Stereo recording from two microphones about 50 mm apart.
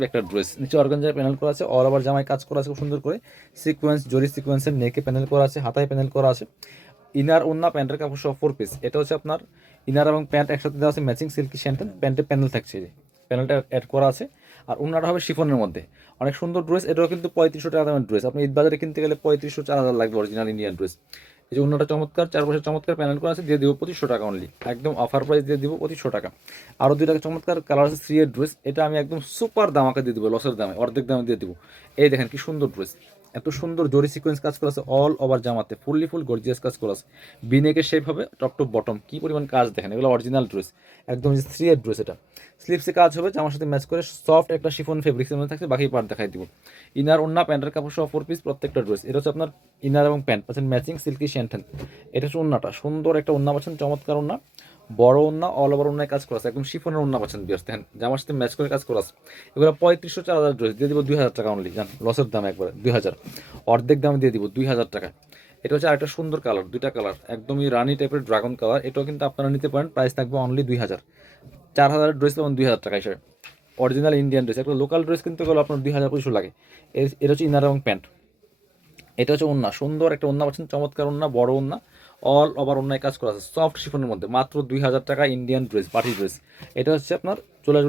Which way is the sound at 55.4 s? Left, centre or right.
Right.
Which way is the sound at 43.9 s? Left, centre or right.
Right.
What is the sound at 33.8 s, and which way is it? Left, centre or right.
Speech, right.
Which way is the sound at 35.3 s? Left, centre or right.
Right.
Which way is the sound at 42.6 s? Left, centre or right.
Right.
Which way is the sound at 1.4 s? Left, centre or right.
Right.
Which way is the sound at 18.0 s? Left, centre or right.
Right.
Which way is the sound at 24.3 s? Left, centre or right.
Right.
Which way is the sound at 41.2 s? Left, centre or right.
Right.